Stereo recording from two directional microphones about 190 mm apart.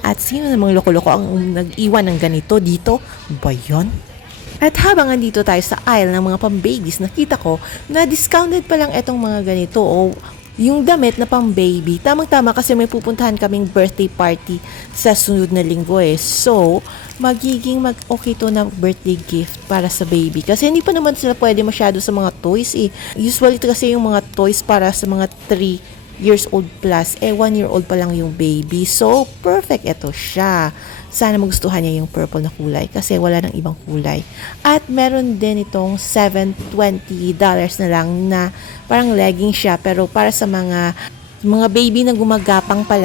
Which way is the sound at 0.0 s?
50° left (ahead or behind).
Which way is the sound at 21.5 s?
45° left (ahead or behind).